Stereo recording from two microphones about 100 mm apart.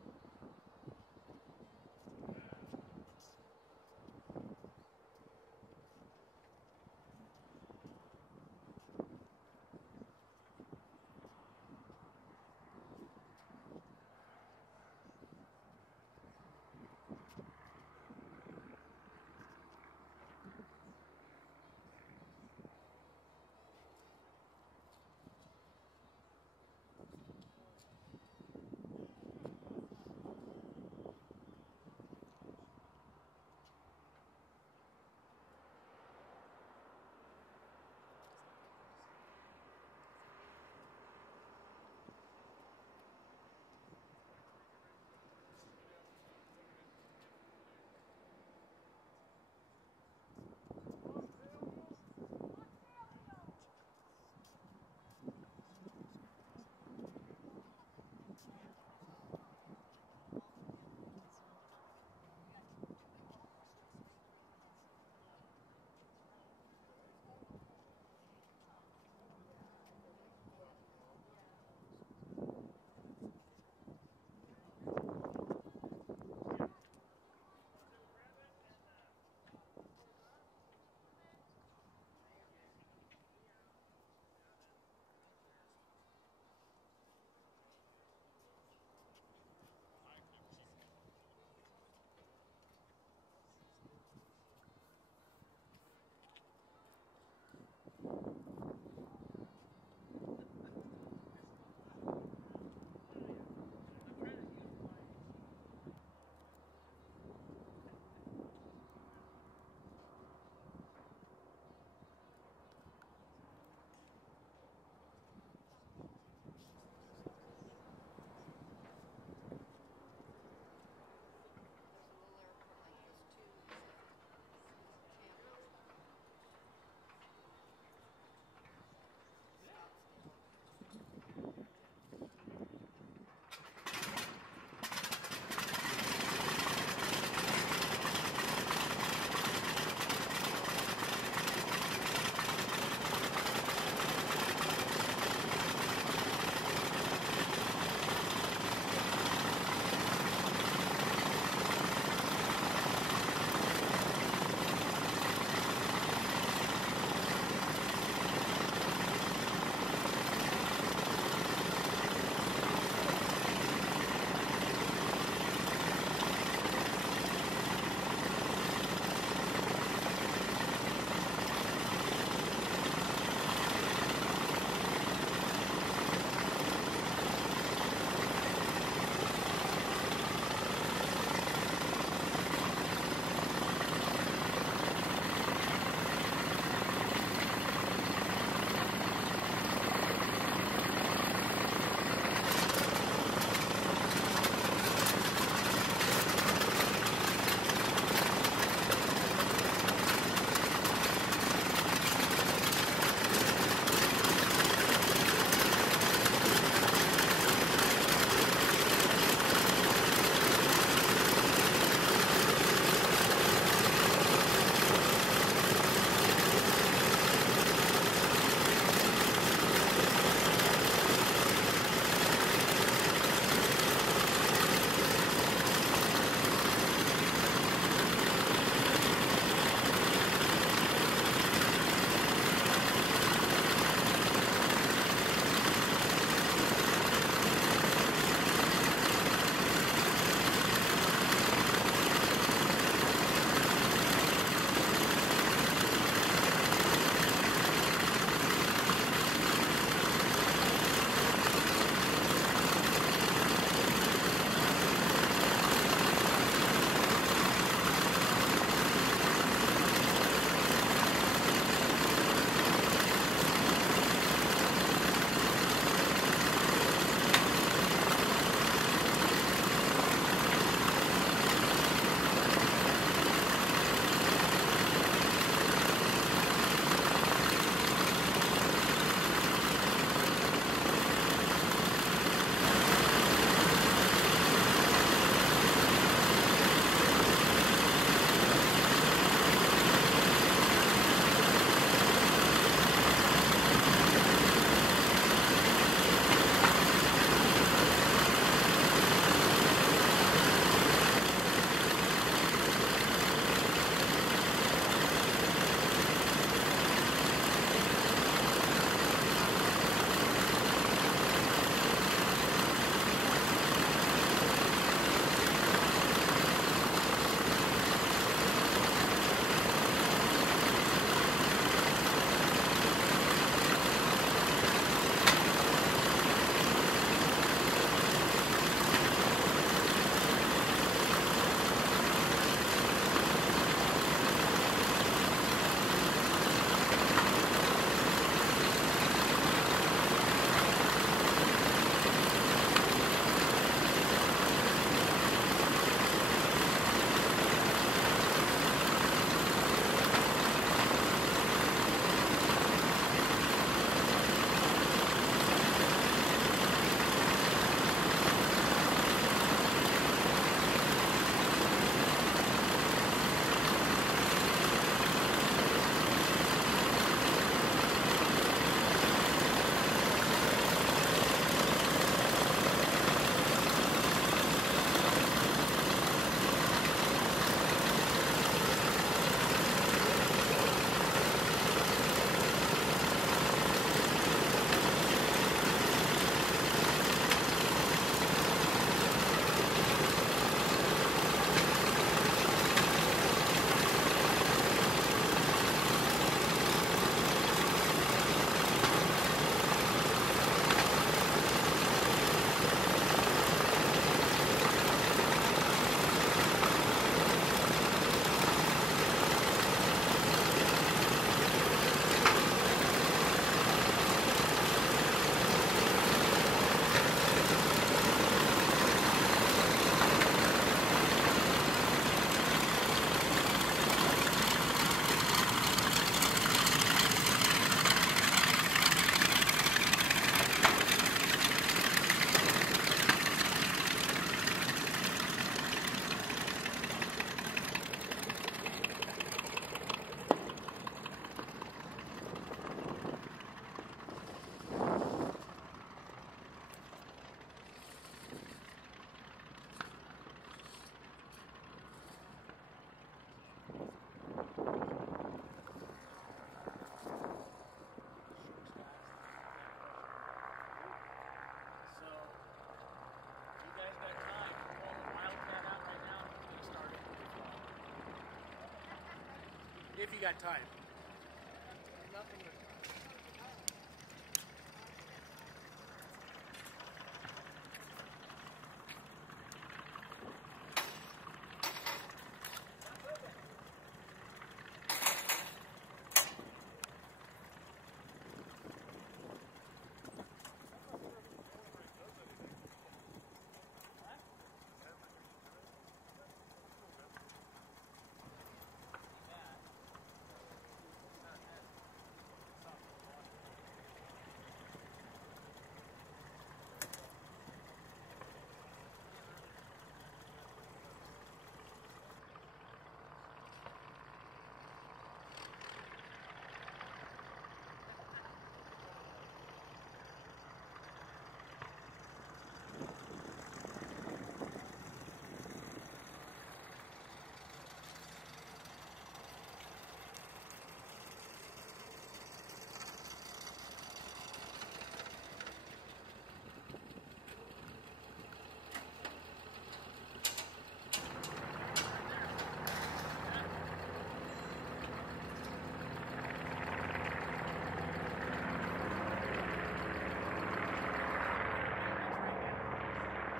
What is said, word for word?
If you got time. Nothing but time.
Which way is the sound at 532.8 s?
35° right (ahead or behind).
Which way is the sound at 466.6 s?
10° right (ahead or behind).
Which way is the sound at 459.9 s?
5° right (ahead or behind).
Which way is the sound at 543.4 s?
10° left (ahead or behind).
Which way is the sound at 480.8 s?
10° left (ahead or behind).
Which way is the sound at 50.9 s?
35° left (ahead or behind).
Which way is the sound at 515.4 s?
45° left (ahead or behind).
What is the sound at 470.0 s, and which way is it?
Speech, 50° right (ahead or behind).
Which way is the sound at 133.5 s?
5° right (ahead or behind).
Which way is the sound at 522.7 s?
30° left (ahead or behind).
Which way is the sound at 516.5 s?
Centre (ahead or behind).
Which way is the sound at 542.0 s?
45° right (ahead or behind).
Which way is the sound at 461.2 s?
Centre (ahead or behind).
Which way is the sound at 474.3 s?
35° right (ahead or behind).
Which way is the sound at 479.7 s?
15° right (ahead or behind).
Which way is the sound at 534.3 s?
45° right (ahead or behind).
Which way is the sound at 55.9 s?
30° left (ahead or behind).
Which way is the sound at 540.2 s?
50° right (ahead or behind).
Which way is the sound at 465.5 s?
45° right (ahead or behind).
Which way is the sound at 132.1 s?
55° left (ahead or behind).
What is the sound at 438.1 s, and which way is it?
Engine, 15° right (ahead or behind).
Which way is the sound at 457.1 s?
25° right (ahead or behind).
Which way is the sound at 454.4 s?
30° left (ahead or behind).